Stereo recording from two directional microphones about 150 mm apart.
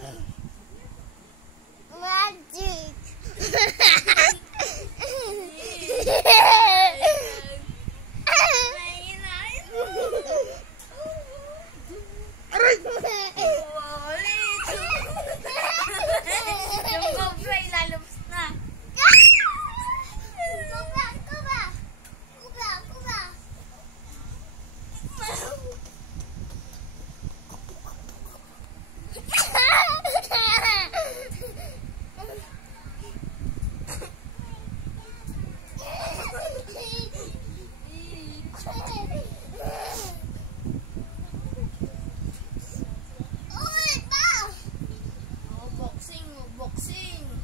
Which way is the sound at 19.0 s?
20° left (ahead or behind).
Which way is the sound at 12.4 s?
60° right (ahead or behind).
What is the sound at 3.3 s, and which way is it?
Baby laughter, 40° right (ahead or behind).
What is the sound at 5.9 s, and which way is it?
Laughter, 5° left (ahead or behind).